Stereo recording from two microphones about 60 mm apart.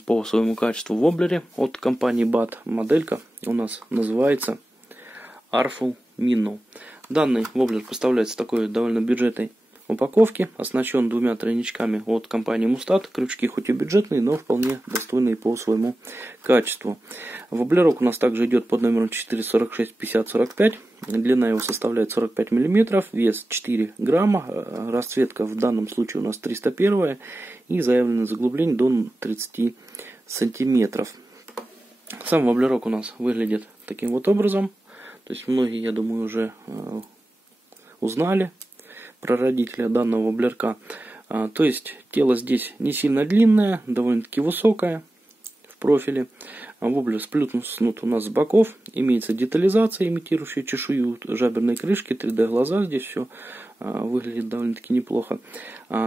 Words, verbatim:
по своему качеству воблере от компании бат. Моделька у нас называется Artful Minnow. Данный воблер поставляется в такой довольно бюджетной упаковке, оснащен двумя тройничками от компании Mustad. Крючки хоть и бюджетные, но вполне достойные по своему качеству. Воблерок у нас также идет под номером четыре сорок шесть пятьдесят сорок пять. Длина его составляет сорок пять миллиметров, вес четыре грамма. Расцветка в данном случае у нас триста один и заявленное заглубление до тридцати сантиметров. Сам воблерок у нас выглядит таким вот образом. То есть многие, я думаю, уже э, узнали про родителя данного воблерка. А, то есть тело здесь не сильно длинное, довольно-таки высокое в профиле. А воблер сплюснут у нас с боков. Имеется детализация, имитирующая чешую жаберной крышки, три дэ глаза. Здесь все а, выглядит довольно-таки неплохо. А,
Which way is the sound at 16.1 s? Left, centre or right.
Right.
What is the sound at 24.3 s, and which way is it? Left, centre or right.
Speech, right.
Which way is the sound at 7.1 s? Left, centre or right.
Centre.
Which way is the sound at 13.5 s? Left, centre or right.
Right.